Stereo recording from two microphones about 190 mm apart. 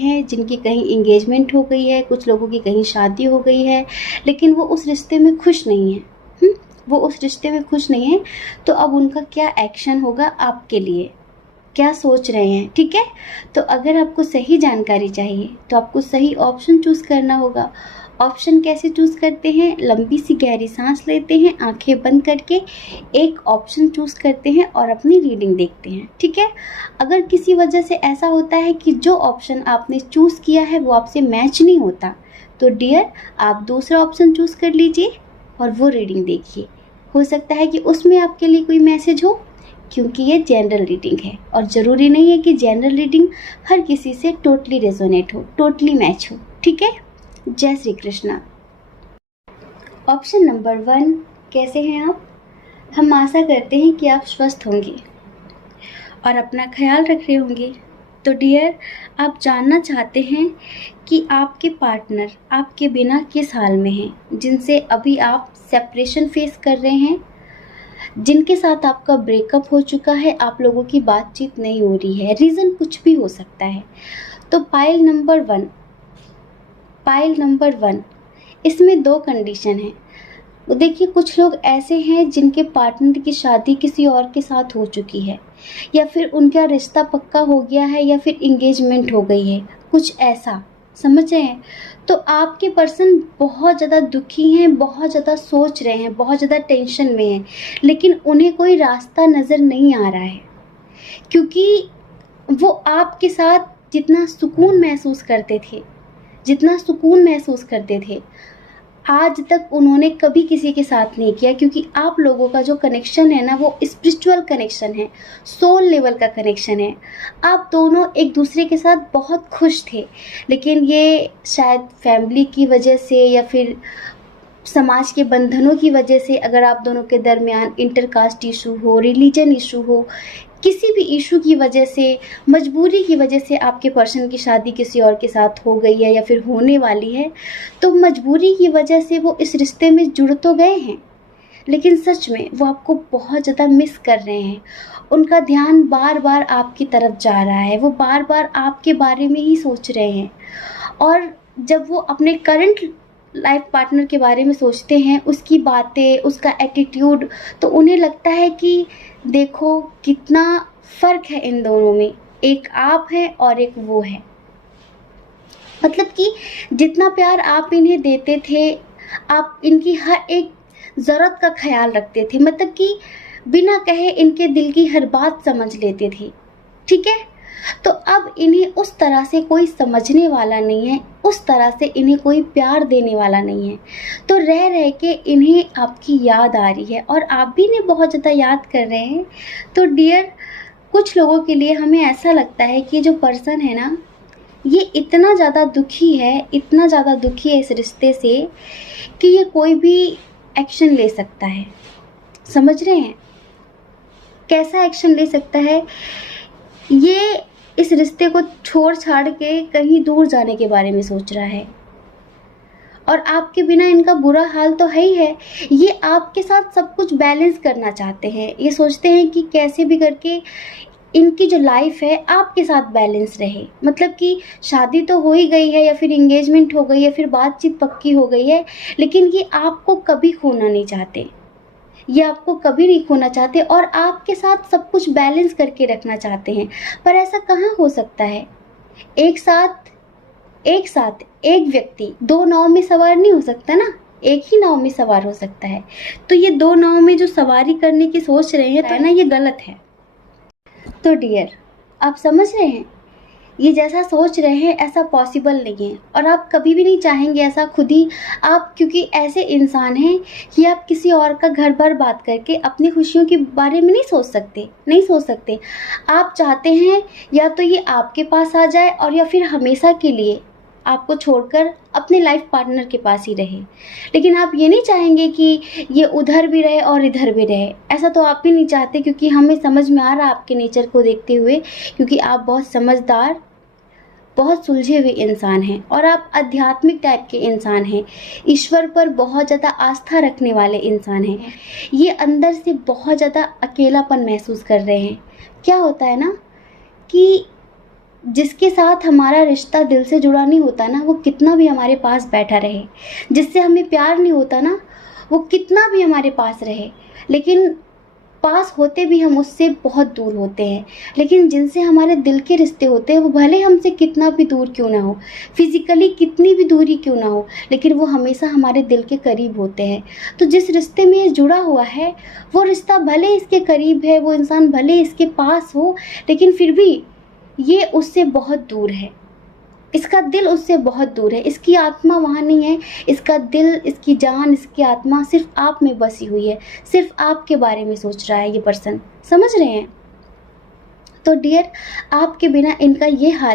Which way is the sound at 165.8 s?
45° left (ahead or behind).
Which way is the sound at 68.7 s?
45° left (ahead or behind).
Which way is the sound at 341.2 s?
45° left (ahead or behind).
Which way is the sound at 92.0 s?
50° left (ahead or behind).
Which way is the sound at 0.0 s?
35° left (ahead or behind).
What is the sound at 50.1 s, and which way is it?
A woman's voice, 50° left (ahead or behind).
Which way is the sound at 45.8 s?
40° left (ahead or behind).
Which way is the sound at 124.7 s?
45° left (ahead or behind).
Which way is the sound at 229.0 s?
45° left (ahead or behind).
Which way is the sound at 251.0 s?
45° left (ahead or behind).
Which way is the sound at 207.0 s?
50° left (ahead or behind).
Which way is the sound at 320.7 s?
45° left (ahead or behind).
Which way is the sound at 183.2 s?
50° left (ahead or behind).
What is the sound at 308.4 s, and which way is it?
Speech, 45° left (ahead or behind).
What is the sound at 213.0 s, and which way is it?
A woman's voice, 45° left (ahead or behind).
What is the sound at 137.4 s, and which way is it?
Speech, 45° left (ahead or behind).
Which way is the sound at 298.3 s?
45° left (ahead or behind).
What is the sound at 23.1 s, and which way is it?
A woman's voice, 35° left (ahead or behind).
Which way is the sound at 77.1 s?
45° left (ahead or behind).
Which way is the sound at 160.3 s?
50° left (ahead or behind).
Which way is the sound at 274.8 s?
45° left (ahead or behind).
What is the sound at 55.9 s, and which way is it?
A woman's voice, 65° left (ahead or behind).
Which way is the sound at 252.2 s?
45° left (ahead or behind).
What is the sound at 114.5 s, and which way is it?
A woman's voice, 45° left (ahead or behind).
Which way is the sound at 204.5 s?
50° left (ahead or behind).